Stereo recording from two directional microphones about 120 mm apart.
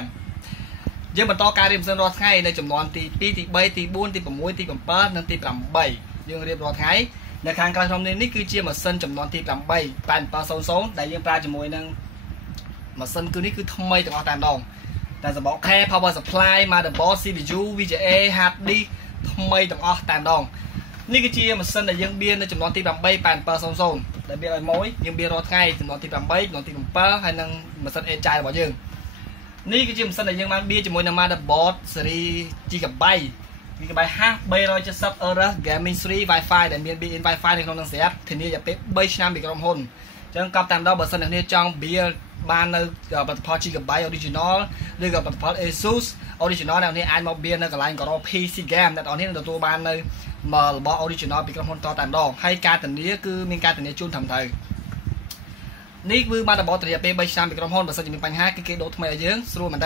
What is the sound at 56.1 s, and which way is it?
Speech, 20° left (ahead or behind).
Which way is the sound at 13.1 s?
25° left (ahead or behind).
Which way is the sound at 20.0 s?
35° left (ahead or behind).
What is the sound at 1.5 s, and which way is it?
A man's voice, 25° left (ahead or behind).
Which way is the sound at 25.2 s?
25° left (ahead or behind).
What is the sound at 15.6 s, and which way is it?
A man's voice, 20° left (ahead or behind).